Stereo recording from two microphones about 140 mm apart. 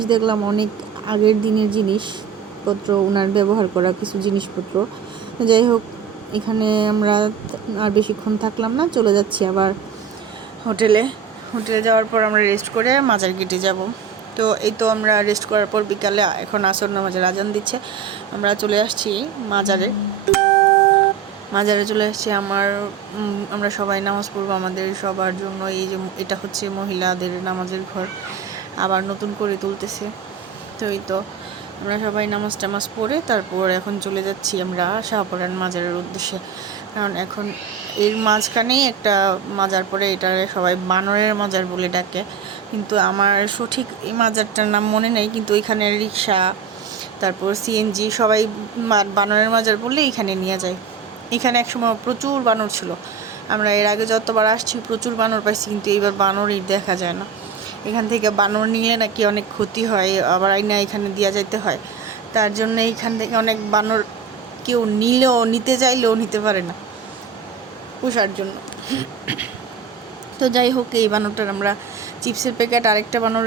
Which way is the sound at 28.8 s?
25° right (ahead or behind).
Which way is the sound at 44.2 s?
55° right (ahead or behind).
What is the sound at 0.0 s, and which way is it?
Speech, 35° right (ahead or behind).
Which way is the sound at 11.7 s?
25° right (ahead or behind).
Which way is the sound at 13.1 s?
45° right (ahead or behind).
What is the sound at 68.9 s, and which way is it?
Speech, 25° right (ahead or behind).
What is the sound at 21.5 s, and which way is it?
Speech, 30° right (ahead or behind).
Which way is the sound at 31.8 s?
40° right (ahead or behind).